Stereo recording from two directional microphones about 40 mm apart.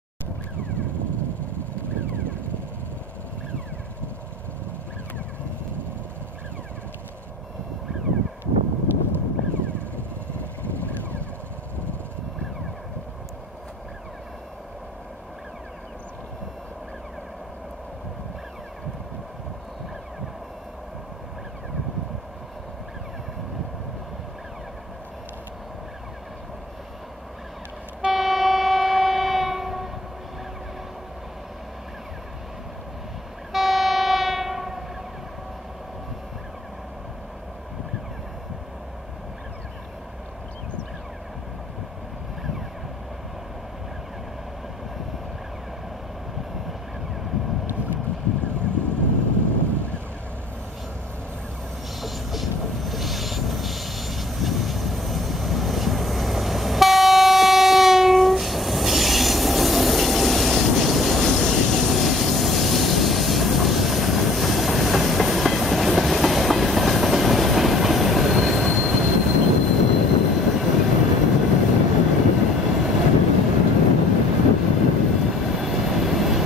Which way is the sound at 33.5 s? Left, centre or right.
Centre.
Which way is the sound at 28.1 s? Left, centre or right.
Centre.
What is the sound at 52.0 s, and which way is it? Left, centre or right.
Rub, centre.